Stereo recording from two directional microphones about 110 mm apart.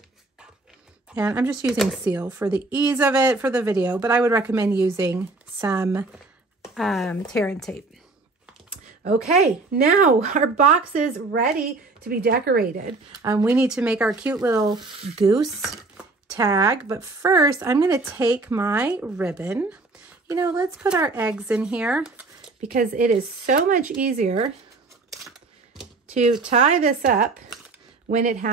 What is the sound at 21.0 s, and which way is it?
Speech, 15° right (ahead or behind).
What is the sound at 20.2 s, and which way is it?
A woman's voice, 25° right (ahead or behind).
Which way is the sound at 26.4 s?
90° right.